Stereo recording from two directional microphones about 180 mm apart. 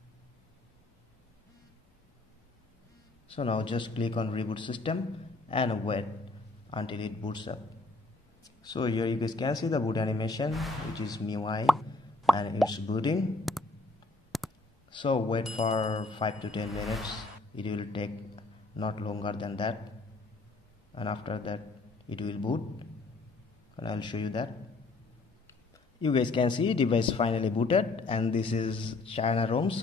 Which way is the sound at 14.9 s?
25° left (ahead or behind).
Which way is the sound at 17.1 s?
25° left (ahead or behind).